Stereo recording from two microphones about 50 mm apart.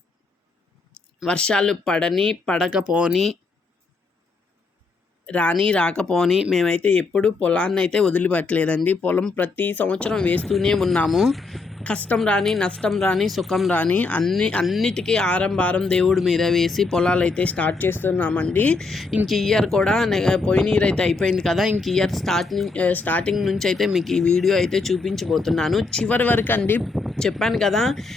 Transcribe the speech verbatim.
వర్షాలు పడని పడకపోని రాని రాకపోని మేమైతే ఎప్పుడు పొలాన్ని అయితే వదిలిపెట్టలేదండి. పొలం ప్రతి సంవత్సరం వేస్తూనే ఉన్నాము. కష్టం రాని నష్టం రాని సుఖం రాని అన్ని అన్నిటికీ ఆరం భారం దేవుడు మీద వేసి పొలాలు అయితే స్టార్ట్ చేస్తున్నామండి. ఇంక ఇయర్ కూడా పోయిన ఇయర్ అయితే అయిపోయింది కదా, ఇంక ఇయర్ స్టార్ట్ స్టార్టింగ్ నుంచి అయితే మీకు ఈ వీడియో అయితే చూపించబోతున్నాను. చివరి వరకు అండి, చెప్పాను కదా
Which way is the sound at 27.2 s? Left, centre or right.
Centre.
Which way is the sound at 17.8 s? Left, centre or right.
Left.